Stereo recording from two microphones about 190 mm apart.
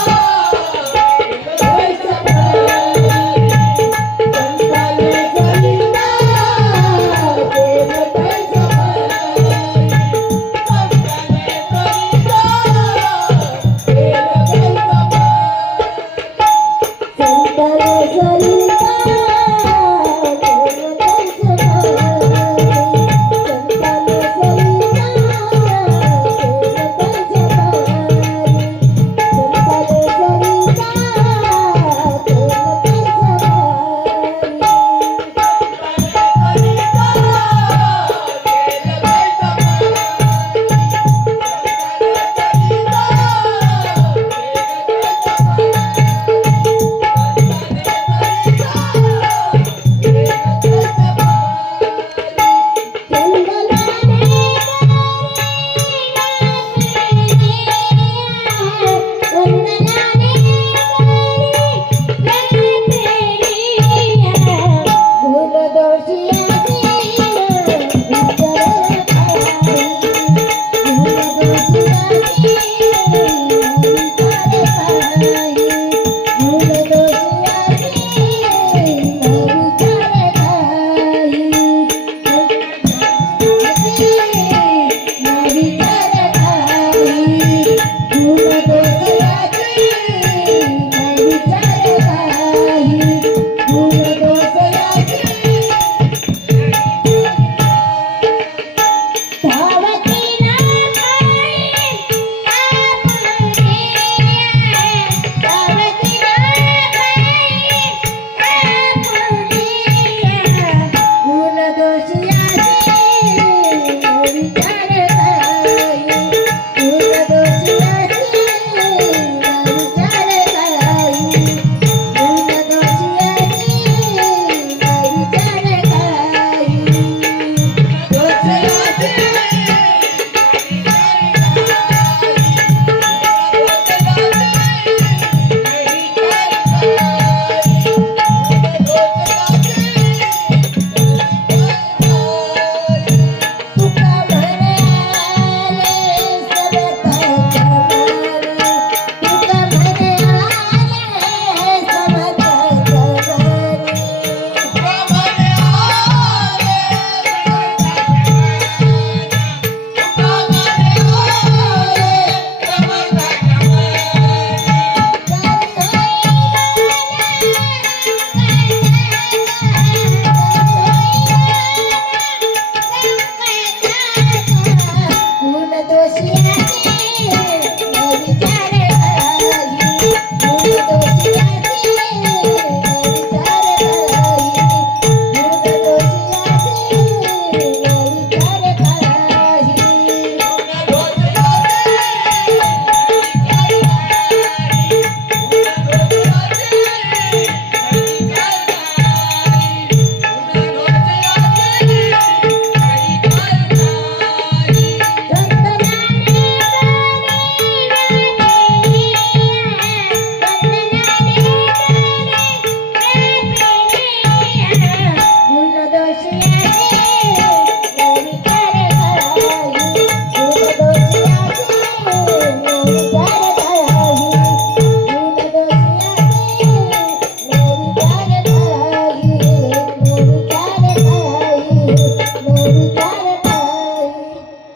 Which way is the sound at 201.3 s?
60° left (ahead or behind).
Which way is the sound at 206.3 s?
60° left (ahead or behind).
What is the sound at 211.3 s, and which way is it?
Music, 60° left (ahead or behind).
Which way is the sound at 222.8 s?
25° left (ahead or behind).